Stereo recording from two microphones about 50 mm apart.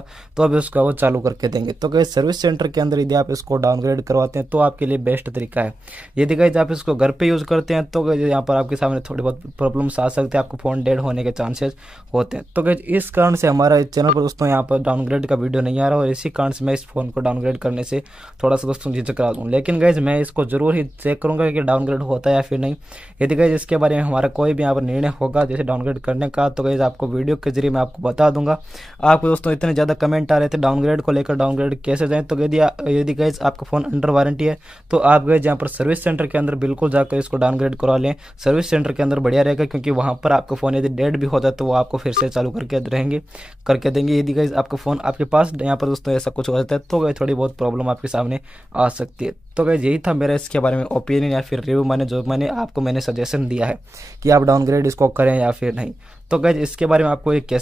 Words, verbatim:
तो अभी उसका वो चालू करके देंगे। तो गाइस सर्विस सेंटर के अंदर यदि आप इसको डाउनग्रेड करवाते हैं तो आपके लिए बेस्ट तरीका है। यदि गाइस आप इसको घर पे यूज करते हैं तो गाइस यहाँ पर आपके सामने थोड़ी बहुत प्रॉब्लम्स आ सकते हैं, आपको फोन डेड होने के चांसेस होते हैं। तो गाइस इस कारण से हमारा चैनल पर दोस्तों यहाँ पर डाउनग्रेड का वीडियो नहीं आ रहा और इसी कारण से मैं इस फोन को डाउनग्रेड करने से थोड़ा सा दोस्तों झिझक रहा हूँ। लेकिन गाइस मैं इसको जरूर ही चेक करूंगा कि डाउनग्रेड होता है या फिर नहीं। यदि गाइस इसके बारे में हमारा कोई भी यहाँ पर निर्णय होगा जैसे डाउनग्रेड करने का तो गाइस आपको वीडियो के जरिए मैं आपको बता दूंगा। आपको दोस्तों इतने ज्यादा कमेंट आ रहे थे डाउनग्रेड को लेकर, डाउनग्रेड कैसे जाए। तो यदि यदि गाइस आपका फोन अंडर वारंटी है तो आप गाइस यहाँ पर सर्विस सेंटर के अंदर बिल्कुल जाकर इसको डाउनग्रेड करवा लें। सर्विस सेंटर के अंदर बढ़िया रहेगा क्योंकि वहां पर आपका फोन यदि डेड भी हो जाए तो वो आपको फिर से चालू करके रहेंगे करके देंगे। यदि गाइस आपका फोन आपके पास यहाँ पर दोस्तों ऐसा कुछ हो जाता है तो गाइस थोड़ी बहुत प्रॉब्लम आपके सामने आ सकती है। तो गाइस यही था मेरा इसके बारे में ओपिनियन या फिर रिव्यू, मैंने जो मैंने आपको मैंने सजेशन दिया है कि आप डाउनग्रेड इसको करें या फिर नहीं। तो गाइस इसके बारे में आपको एक कैसे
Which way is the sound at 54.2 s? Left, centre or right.
Right.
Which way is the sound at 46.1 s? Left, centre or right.
Centre.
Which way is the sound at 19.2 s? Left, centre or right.
Right.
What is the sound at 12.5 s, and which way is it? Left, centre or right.
Speech, right.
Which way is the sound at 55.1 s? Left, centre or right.
Right.